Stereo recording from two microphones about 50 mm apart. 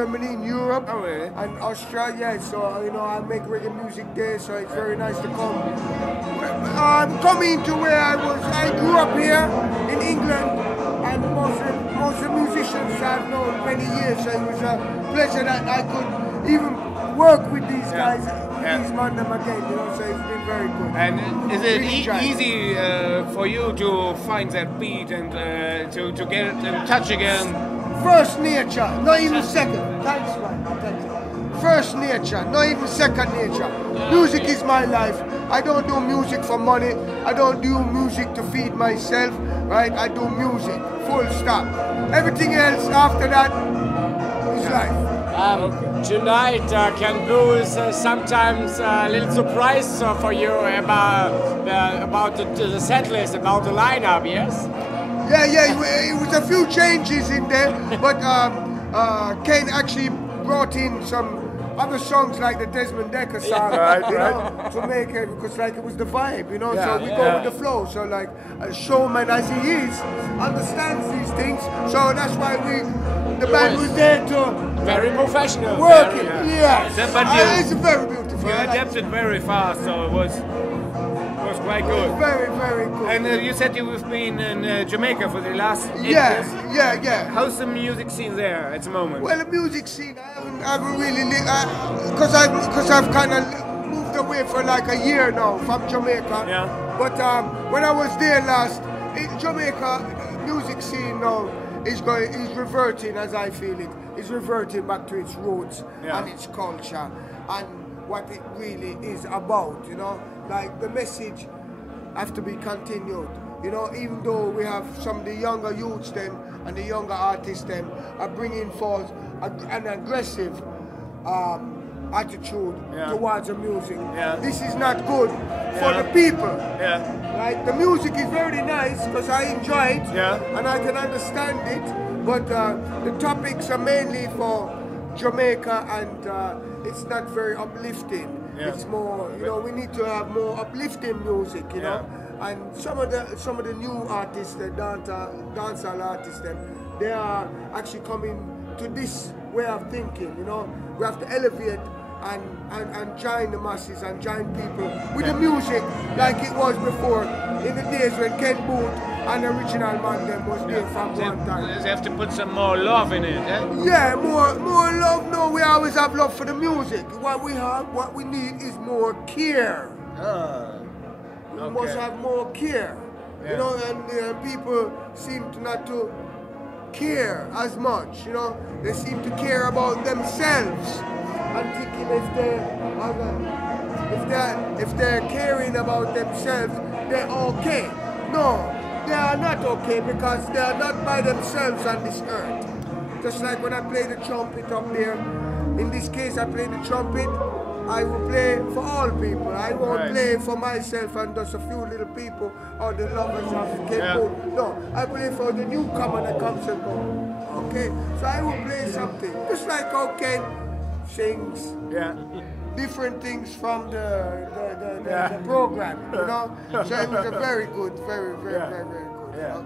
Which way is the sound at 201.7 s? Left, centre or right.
Left.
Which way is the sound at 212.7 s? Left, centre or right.
Centre.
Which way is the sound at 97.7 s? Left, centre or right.
Centre.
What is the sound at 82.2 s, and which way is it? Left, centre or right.
A woman's voice, centre.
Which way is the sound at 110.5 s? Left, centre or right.
Left.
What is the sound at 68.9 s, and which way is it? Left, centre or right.
Speech, centre.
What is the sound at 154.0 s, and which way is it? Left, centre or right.
Speech, centre.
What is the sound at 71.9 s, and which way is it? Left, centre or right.
A woman's voice, centre.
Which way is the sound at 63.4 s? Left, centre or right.
Centre.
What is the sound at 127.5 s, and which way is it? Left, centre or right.
Speech, centre.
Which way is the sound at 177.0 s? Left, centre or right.
Centre.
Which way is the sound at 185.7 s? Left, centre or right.
Left.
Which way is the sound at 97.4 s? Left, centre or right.
Centre.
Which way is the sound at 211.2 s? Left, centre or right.
Left.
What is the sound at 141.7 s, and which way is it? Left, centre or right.
Speech, centre.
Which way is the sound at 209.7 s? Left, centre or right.
Centre.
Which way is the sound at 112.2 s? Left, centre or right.
Centre.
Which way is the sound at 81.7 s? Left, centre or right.
Centre.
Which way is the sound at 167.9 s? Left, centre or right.
Left.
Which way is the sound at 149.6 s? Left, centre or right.
Centre.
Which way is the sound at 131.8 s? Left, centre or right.
Centre.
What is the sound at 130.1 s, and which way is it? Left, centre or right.
Speech, centre.